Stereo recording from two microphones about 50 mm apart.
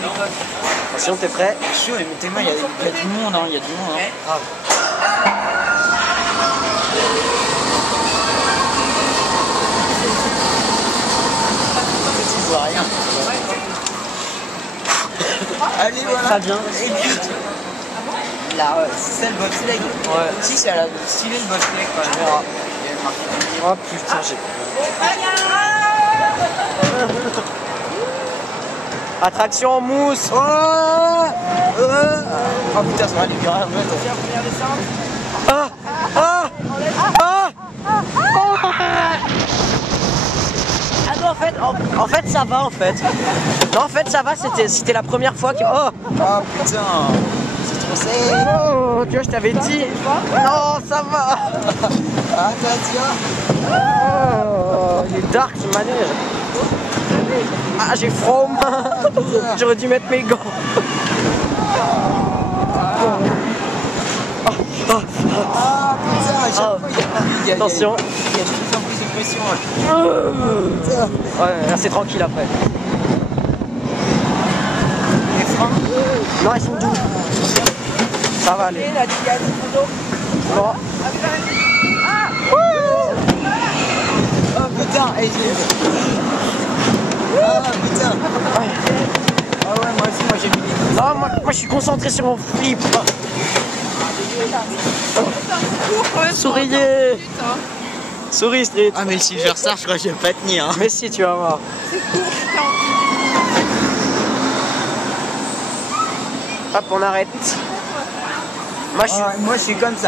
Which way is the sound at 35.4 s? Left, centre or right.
Centre.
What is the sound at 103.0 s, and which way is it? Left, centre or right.
Vehicle, centre.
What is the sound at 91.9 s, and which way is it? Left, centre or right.
Speech, centre.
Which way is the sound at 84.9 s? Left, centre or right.
Left.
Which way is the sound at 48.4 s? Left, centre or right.
Right.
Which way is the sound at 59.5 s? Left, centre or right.
Right.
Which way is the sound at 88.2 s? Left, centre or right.
Centre.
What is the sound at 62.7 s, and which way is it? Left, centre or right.
Vehicle, left.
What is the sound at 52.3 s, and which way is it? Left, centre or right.
Speech, left.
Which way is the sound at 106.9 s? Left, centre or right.
Centre.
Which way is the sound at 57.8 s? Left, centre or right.
Right.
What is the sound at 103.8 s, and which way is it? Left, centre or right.
Vehicle, right.